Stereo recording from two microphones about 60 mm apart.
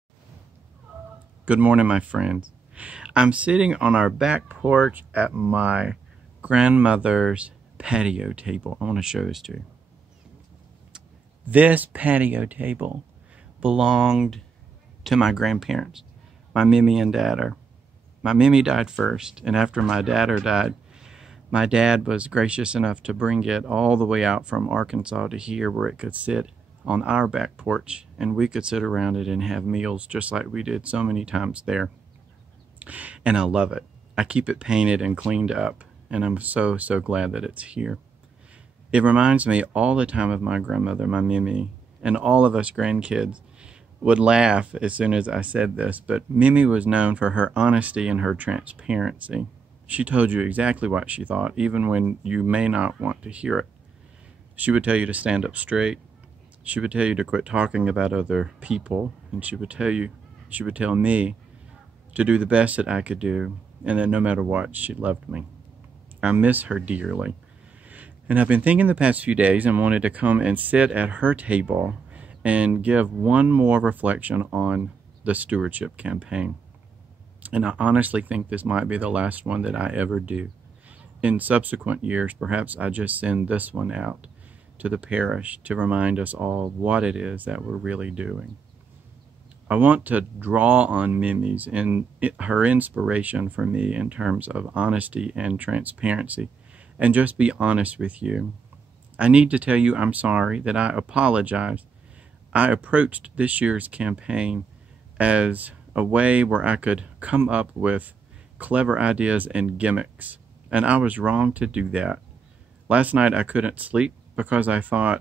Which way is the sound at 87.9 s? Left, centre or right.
Right.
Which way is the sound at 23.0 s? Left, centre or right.
Centre.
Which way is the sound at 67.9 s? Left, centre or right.
Right.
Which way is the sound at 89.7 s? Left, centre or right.
Right.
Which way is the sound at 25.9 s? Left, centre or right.
Centre.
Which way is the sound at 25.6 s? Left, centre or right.
Centre.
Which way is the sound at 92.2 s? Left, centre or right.
Right.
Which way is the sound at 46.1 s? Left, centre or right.
Right.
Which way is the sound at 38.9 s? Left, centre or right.
Right.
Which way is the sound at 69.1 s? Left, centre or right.
Right.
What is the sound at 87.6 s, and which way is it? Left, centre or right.
Speech, centre.